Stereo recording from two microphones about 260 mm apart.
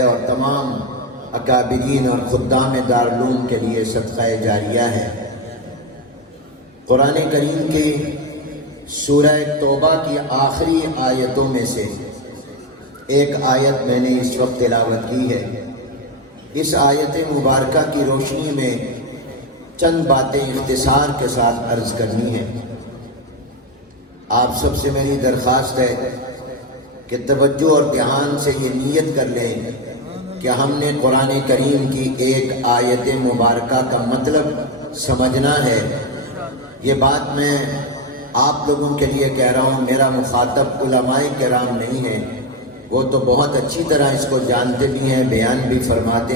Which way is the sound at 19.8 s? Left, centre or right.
Right.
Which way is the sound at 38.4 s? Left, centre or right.
Right.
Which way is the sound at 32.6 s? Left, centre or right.
Right.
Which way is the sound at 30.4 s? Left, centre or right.
Right.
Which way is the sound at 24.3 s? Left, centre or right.
Right.